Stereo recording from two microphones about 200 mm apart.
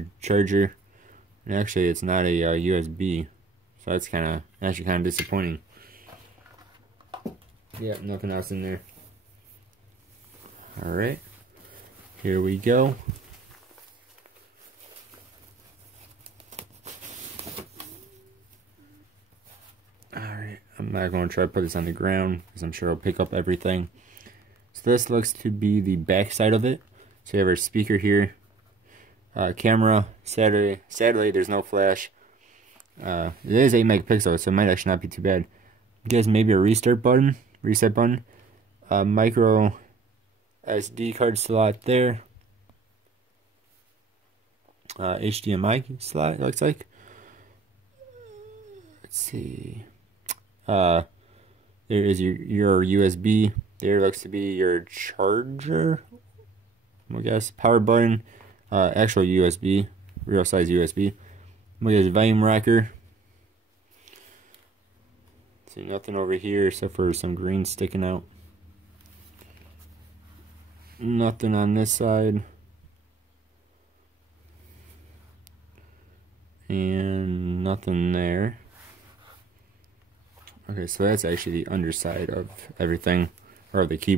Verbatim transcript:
charger. And actually, it's not a uh, U S B, so that's kind of actually kind of disappointing. Yeah, nothing else in there. All right, here we go. All right, I'm not going to try to put this on the ground because I'm sure it'll pick up everything. So this looks to be the back side of it. So you have our speaker here, uh, camera. Sadly, sadly, there's no flash. Uh, it is eight megapixels, so it might actually not be too bad. I guess maybe a restart button, reset button. Uh, micro S D card slot there. Uh, H D M I slot, it looks like. Let's see. Uh, there is your, your U S B. There looks to be your charger. I guess power button. Uh, actual U S B, real size U S B. Look at this volume rocker. See nothing over here except for some green sticking out. Nothing on this side. And nothing there. Okay, so that's actually the underside of everything, or the keyboard.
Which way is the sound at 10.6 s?
45° right (ahead or behind).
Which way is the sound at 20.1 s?
50° right (ahead or behind).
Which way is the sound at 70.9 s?
35° right (ahead or behind).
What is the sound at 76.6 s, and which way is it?
Mantra, 40° right (ahead or behind).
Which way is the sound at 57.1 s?
35° right (ahead or behind).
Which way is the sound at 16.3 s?
30° right (ahead or behind).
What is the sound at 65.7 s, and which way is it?
Speech, 35° right (ahead or behind).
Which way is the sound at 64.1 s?
40° right (ahead or behind).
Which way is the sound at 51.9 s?
35° right (ahead or behind).